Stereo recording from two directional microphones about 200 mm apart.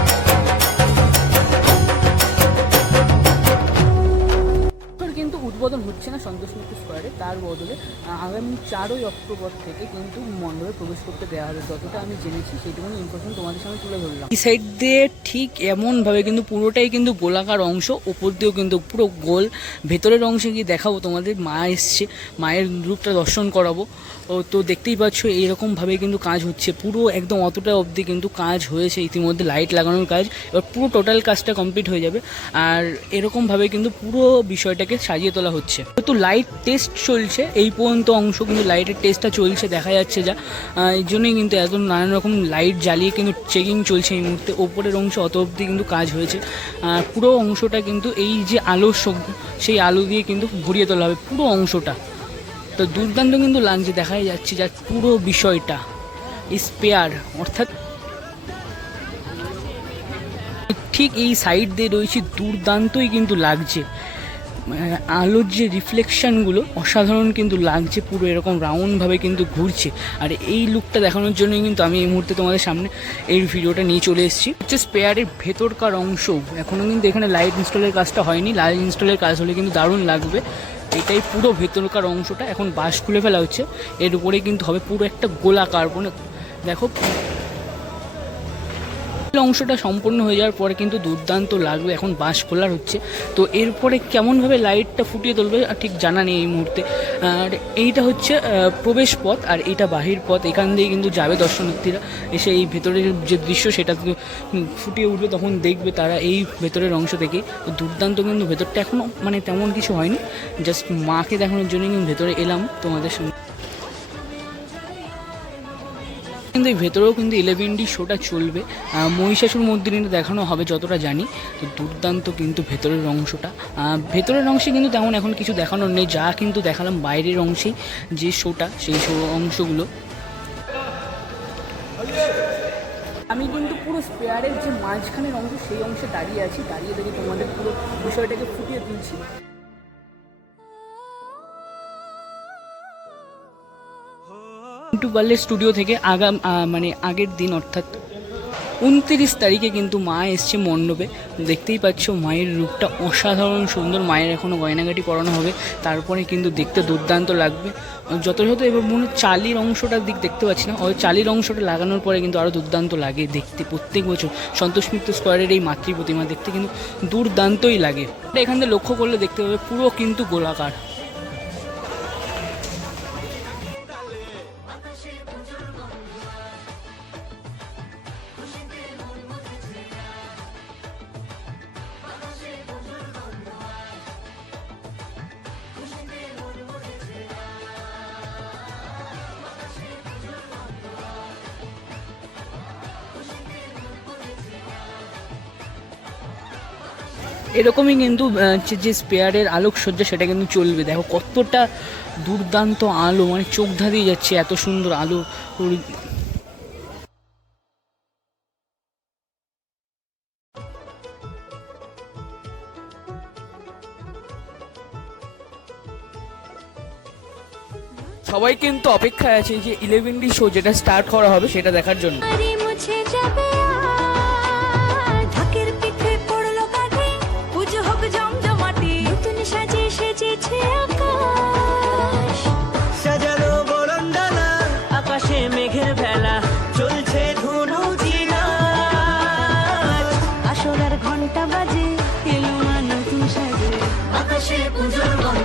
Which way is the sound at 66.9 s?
5° right (ahead or behind).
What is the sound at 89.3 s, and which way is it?
Speech, centre (ahead or behind).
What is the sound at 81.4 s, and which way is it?
Speech, centre (ahead or behind).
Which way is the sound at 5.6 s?
10° right (ahead or behind).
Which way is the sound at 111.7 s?
5° left (ahead or behind).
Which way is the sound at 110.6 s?
Centre (ahead or behind).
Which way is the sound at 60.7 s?
5° right (ahead or behind).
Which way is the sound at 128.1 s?
Centre (ahead or behind).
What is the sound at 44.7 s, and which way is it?
Speech, centre (ahead or behind).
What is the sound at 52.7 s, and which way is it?
Speech, 10° left (ahead or behind).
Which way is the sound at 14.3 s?
Centre (ahead or behind).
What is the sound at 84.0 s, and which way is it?
Speech, centre (ahead or behind).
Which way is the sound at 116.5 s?
5° left (ahead or behind).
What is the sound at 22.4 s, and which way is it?
Speech, centre (ahead or behind).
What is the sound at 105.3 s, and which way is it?
Speech, 20° left (ahead or behind).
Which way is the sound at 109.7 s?
15° right (ahead or behind).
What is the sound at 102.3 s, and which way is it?
Speech, 5° right (ahead or behind).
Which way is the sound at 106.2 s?
Centre (ahead or behind).